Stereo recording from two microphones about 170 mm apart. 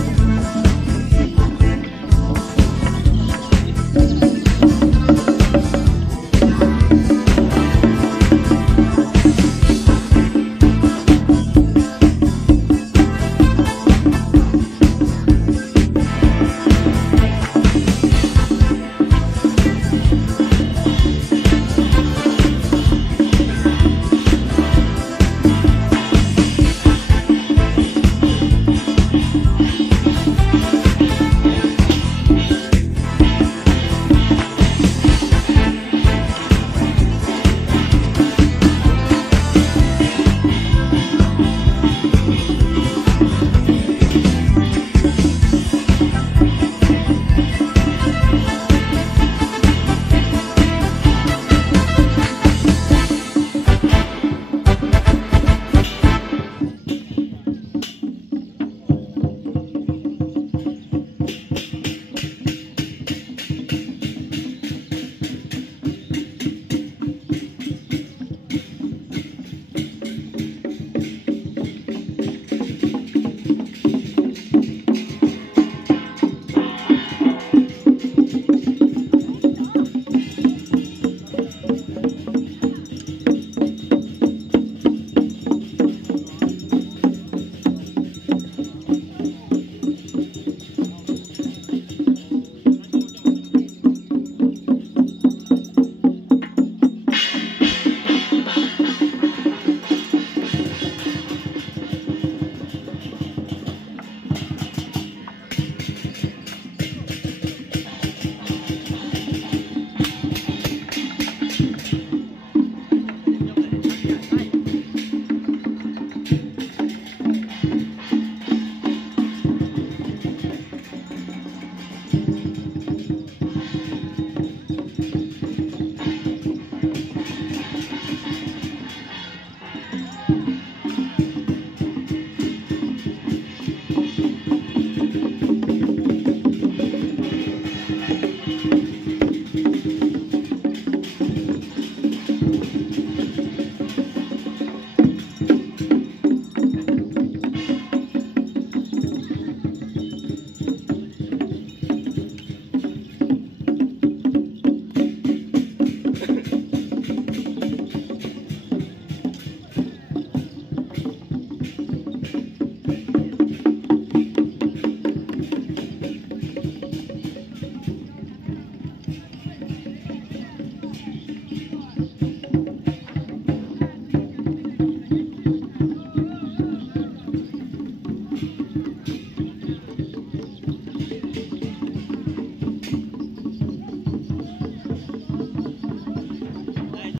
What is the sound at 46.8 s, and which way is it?
Music, centre (ahead or behind).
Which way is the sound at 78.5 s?
15° right (ahead or behind).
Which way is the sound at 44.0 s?
Centre (ahead or behind).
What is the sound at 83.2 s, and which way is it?
Music, 70° right (ahead or behind).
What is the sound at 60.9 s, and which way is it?
Music, 45° left (ahead or behind).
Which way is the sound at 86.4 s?
60° right (ahead or behind).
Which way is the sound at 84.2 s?
35° right (ahead or behind).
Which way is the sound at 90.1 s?
45° right (ahead or behind).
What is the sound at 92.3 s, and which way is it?
Music, 65° right (ahead or behind).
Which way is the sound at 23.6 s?
Centre (ahead or behind).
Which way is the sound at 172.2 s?
60° left (ahead or behind).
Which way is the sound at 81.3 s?
45° right (ahead or behind).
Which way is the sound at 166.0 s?
65° left (ahead or behind).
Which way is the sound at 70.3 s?
75° left (ahead or behind).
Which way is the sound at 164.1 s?
20° left (ahead or behind).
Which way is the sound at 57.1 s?
35° left (ahead or behind).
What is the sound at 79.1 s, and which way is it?
Music, 40° right (ahead or behind).